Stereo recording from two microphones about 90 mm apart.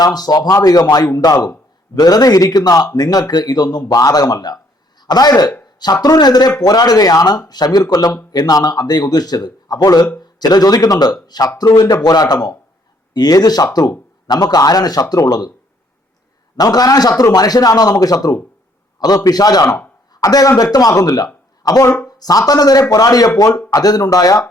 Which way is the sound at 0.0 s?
45° left (ahead or behind).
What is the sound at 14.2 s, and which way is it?
A man's voice, 50° left (ahead or behind).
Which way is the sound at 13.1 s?
50° left (ahead or behind).